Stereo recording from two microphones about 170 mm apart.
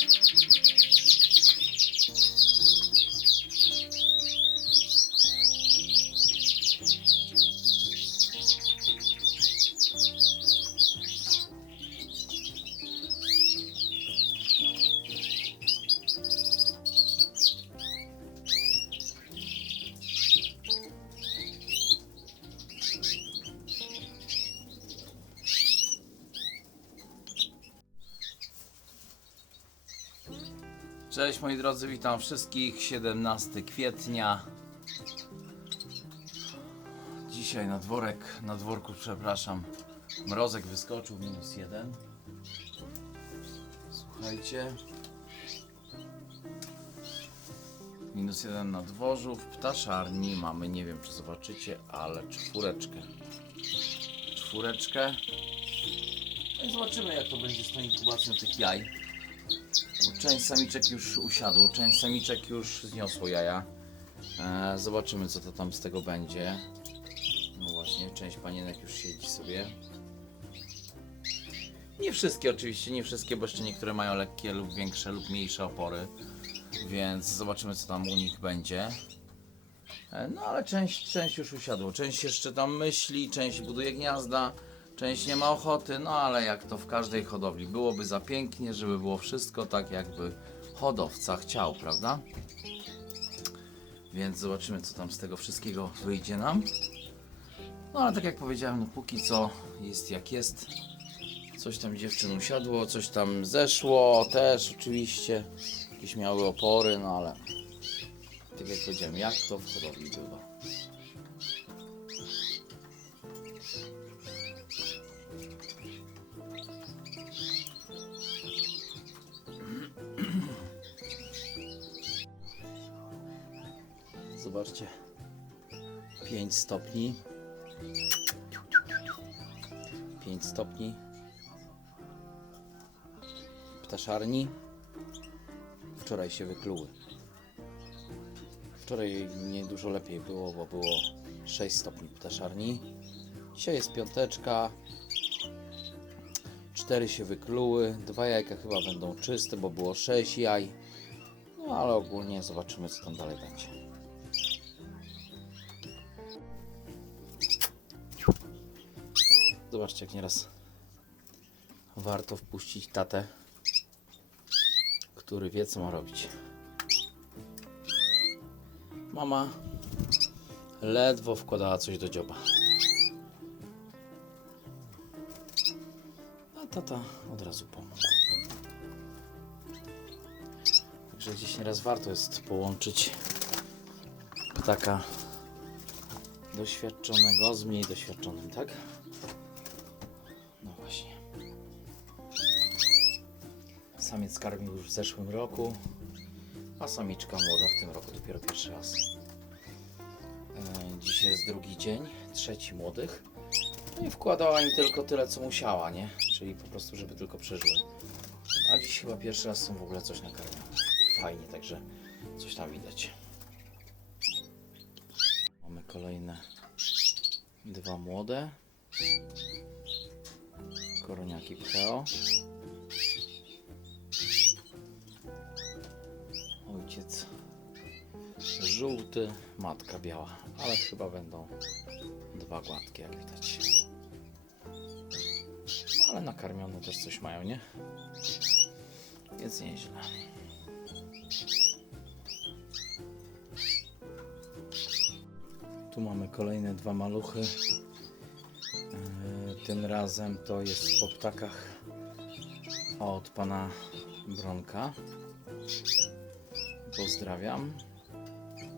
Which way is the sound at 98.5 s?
5° right (ahead or behind).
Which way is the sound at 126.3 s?
10° left (ahead or behind).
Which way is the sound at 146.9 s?
15° left (ahead or behind).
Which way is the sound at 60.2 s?
10° right (ahead or behind).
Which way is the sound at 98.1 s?
15° left (ahead or behind).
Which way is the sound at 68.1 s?
20° left (ahead or behind).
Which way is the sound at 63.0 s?
10° left (ahead or behind).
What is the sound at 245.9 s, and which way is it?
Speech, 10° left (ahead or behind).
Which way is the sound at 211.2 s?
5° left (ahead or behind).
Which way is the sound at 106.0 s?
25° left (ahead or behind).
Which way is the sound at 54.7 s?
5° left (ahead or behind).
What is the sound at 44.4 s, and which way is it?
Speech, 5° right (ahead or behind).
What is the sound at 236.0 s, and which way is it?
Speech, 5° left (ahead or behind).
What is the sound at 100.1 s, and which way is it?
Speech, 35° left (ahead or behind).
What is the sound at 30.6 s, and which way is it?
Speech, centre (ahead or behind).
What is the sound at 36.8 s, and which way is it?
Music, centre (ahead or behind).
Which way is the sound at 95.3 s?
10° left (ahead or behind).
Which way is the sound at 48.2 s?
5° left (ahead or behind).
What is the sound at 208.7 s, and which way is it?
Speech, 10° left (ahead or behind).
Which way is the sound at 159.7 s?
25° left (ahead or behind).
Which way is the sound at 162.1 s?
20° left (ahead or behind).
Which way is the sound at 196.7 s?
5° left (ahead or behind).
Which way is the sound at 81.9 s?
20° left (ahead or behind).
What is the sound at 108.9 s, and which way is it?
Speech, 25° left (ahead or behind).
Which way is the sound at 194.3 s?
10° right (ahead or behind).